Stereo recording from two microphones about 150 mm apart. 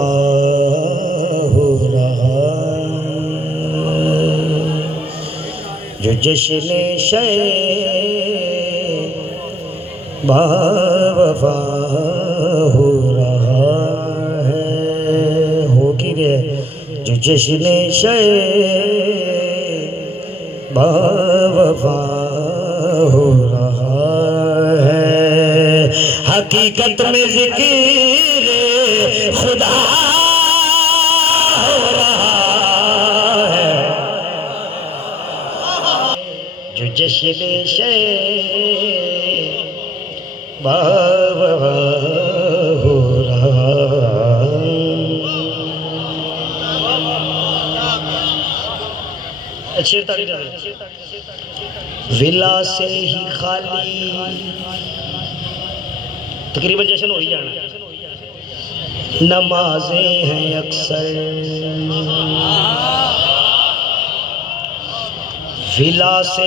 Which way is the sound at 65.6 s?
60° right (ahead or behind).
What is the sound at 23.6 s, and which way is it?
Mantra, 40° right (ahead or behind).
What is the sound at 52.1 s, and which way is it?
A man's voice, 60° right (ahead or behind).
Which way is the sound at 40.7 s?
60° right (ahead or behind).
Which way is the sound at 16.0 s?
40° right (ahead or behind).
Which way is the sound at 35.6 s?
40° right (ahead or behind).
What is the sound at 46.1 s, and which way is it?
Vehicle, 60° right (ahead or behind).